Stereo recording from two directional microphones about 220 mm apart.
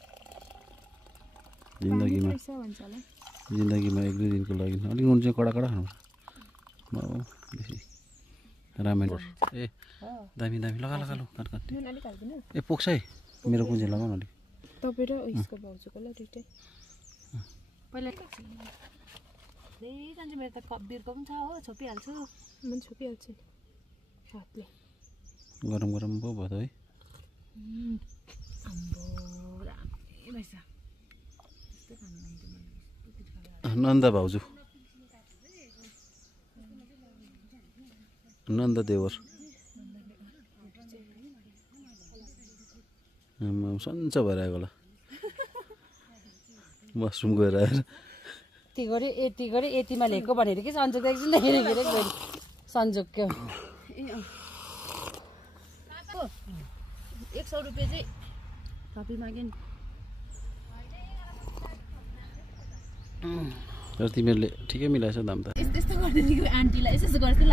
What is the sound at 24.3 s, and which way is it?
Speech, 15° left (ahead or behind).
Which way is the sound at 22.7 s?
15° left (ahead or behind).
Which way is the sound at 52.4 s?
20° left (ahead or behind).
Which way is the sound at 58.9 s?
30° right (ahead or behind).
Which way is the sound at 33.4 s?
Centre (ahead or behind).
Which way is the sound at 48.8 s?
20° left (ahead or behind).